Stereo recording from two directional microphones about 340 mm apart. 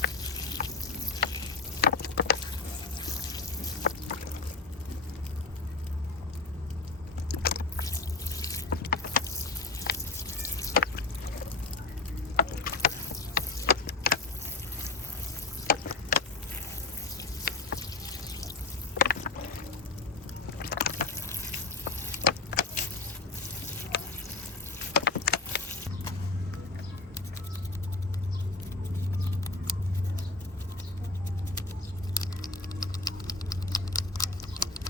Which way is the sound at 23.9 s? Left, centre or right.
Left.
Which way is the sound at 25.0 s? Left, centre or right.
Left.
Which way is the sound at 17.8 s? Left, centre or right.
Centre.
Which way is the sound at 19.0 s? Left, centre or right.
Left.